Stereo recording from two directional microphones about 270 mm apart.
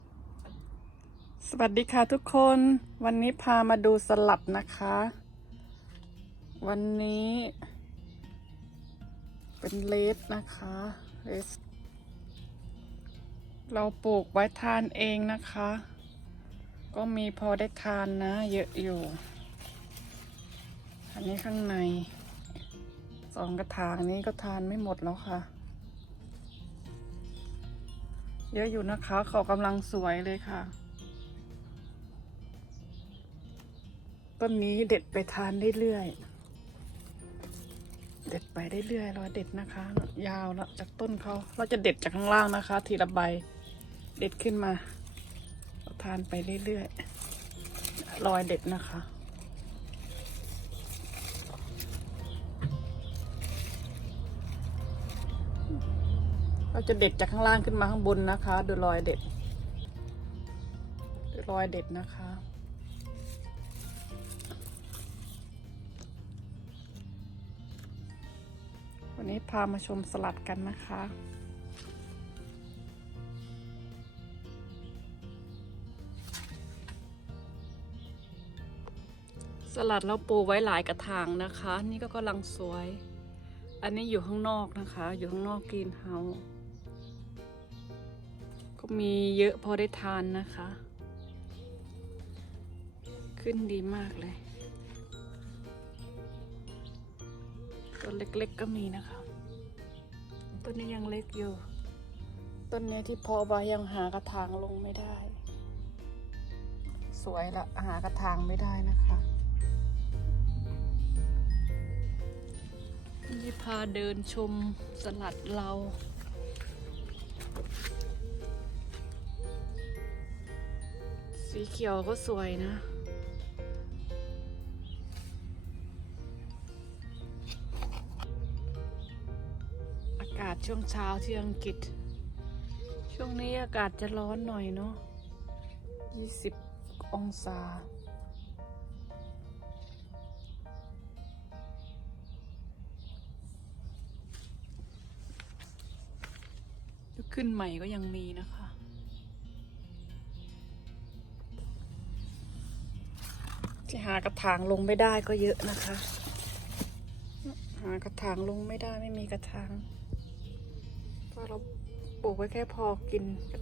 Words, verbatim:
สวัสดีค่ะทุกคนวันนี้พามาดูสลัดนะคะวันนี้เป็นเลสนะคะเลสเราปลูกไว้ทานเองนะคะก็มีพอได้ทานนะเยอะอยู่อันนี้ข้างในสองกระถางนี้ก็ทานไม่หมดแล้วค่ะเยอะอยู่นะคะเขากำลังสวยเลยค่ะต้นนี้เด็ดไปทานเรื่อยๆเด็ดไปเรื่อยๆเราเด็ดนะคะยาวแล้วจากต้นเขาเราจะเด็ดจากข้างล่างนะคะทีละใบเด็ดขึ้นมาเราทานไปเรื่อยๆรอยเด็ดนะคะเราจะเด็ดจากข้างล่างขึ้นมาข้างบนนะคะดูรอยเด็ดดูรอยเด็ดนะคะวันนี้พามาชมสลัดกันนะคะสลัดเราปลูกไว้หลายกระถางนะคะนี่ก็กำลังสวยอันนี้อยู่ข้างนอกนะคะอยู่ข้างนอกกรีนเฮาส์ก็มีเยอะพอได้ทานนะคะขึ้นดีมากเลยต้นเล็กๆก็มีนะคะต้นนี้ยังเล็กอยู่ต้นนี้ที่พอไว้ยังหากระถางลงไม่ได้สวยละหากระถางไม่ได้นะคะนี่พาเดินชมสลัดเราสีเขียวก็สวยนะอากาศช่วงเช้าที่อังกฤษช่วงนี้อากาศจะร้อนหน่อยเนาะยี่สิบองศาขึ้นใหม่ก็ยังมีนะคะที่หากระถางลงไม่ได้ก็เยอะนะคะหากระถางลงไม่ได้ไม่มีกระถางเพราะเราปลูกไว้แค่พอกิน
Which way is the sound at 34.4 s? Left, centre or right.
Centre.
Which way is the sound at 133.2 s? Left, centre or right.
Centre.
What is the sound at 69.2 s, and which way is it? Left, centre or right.
Speech, centre.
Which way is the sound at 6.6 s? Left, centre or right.
Centre.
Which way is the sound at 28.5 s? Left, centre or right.
Centre.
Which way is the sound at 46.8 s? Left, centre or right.
Centre.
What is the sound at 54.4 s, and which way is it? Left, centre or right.
Vehicle, left.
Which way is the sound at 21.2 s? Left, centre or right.
Centre.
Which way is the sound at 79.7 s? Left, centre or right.
Centre.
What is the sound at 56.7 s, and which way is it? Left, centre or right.
Speech, centre.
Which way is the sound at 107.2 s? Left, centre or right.
Centre.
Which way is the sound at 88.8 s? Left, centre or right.
Centre.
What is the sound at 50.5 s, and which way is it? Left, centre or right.
Vehicle, left.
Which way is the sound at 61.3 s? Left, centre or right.
Centre.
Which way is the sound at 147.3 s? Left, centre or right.
Centre.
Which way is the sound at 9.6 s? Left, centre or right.
Centre.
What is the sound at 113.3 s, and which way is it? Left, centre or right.
Speech, centre.